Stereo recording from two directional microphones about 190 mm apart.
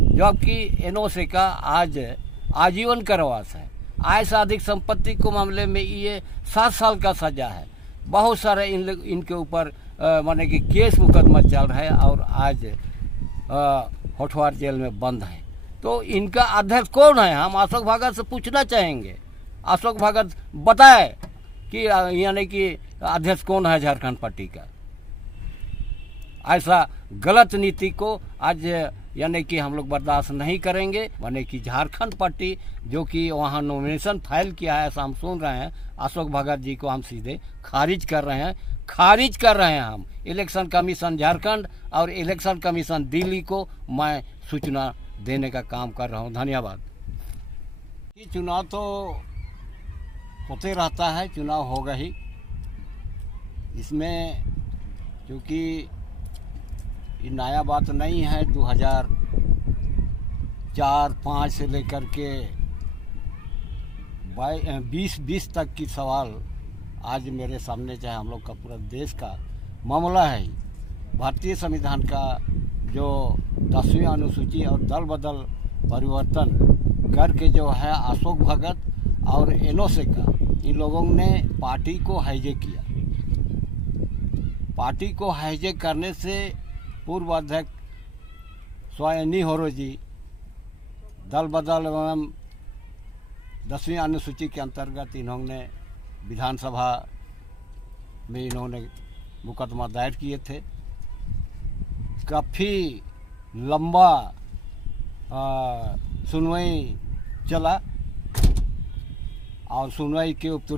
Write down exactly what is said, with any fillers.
जबकि एनओसी का आज आजीवन कारावास है। आय से अधिक संपत्ति के मामले में ये सात साल का सजा है। बहुत सारे इन इनके ऊपर माने कि केस मुकदमा चल रहा है और आज होठवार जेल में बंद है। तो इनका अध्यक्ष कौन है, हम अशोक भगत से पूछना चाहेंगे। अशोक भगत बताए कि यानी कि अध्यक्ष कौन है झारखंड पार्टी का। ऐसा गलत नीति को आज यानी कि हम लोग बर्दाश्त नहीं करेंगे। माने कि झारखंड पार्टी जो कि वहाँ नॉमिनेशन फाइल किया है, ऐसा हम सुन रहे हैं, अशोक भगत जी को हम सीधे खारिज कर रहे हैं खारिज कर रहे हैं हम। इलेक्शन कमीशन झारखंड और इलेक्शन कमीशन दिल्ली को मैं सूचना देने का काम कर रहा हूं। धन्यवाद। ये चुनाव तो होते रहता है, चुनाव होगा ही। इसमें क्योंकि ये नया बात नहीं है, दो हज़ार चार पाँच से लेकर के बीस बीस तक की सवाल आज मेरे सामने, चाहे हम लोग का पूरा देश का मामला है। भारतीय संविधान का जो दसवीं अनुसूची और दल बदल परिवर्तन करके जो है अशोक भगत और एनओसी का, इन लोगों ने पार्टी को हाईजैक किया। पार्टी को हाईजैक करने से पूर्व अध्यक्ष स्वयं होरो जी दल बदल एवं दसवीं अनुसूची के अंतर्गत इन्होंने विधानसभा में इन्होंने मुकदमा दायर किए थे। काफ़ी लंबा सुनवाई चला और सुनवाई के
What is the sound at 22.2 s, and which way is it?
Speech, centre (ahead or behind).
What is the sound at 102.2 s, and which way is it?
A man's voice, 5° right (ahead or behind).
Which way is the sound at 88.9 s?
5° right (ahead or behind).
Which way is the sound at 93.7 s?
5° right (ahead or behind).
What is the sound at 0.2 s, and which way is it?
A man's voice, 5° right (ahead or behind).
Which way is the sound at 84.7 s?
5° right (ahead or behind).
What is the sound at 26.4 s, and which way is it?
Speech, 5° right (ahead or behind).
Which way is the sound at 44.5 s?
Centre (ahead or behind).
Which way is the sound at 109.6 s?
5° right (ahead or behind).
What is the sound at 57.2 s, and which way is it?
Speech, centre (ahead or behind).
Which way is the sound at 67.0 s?
Centre (ahead or behind).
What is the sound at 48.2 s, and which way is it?
Speech, 5° right (ahead or behind).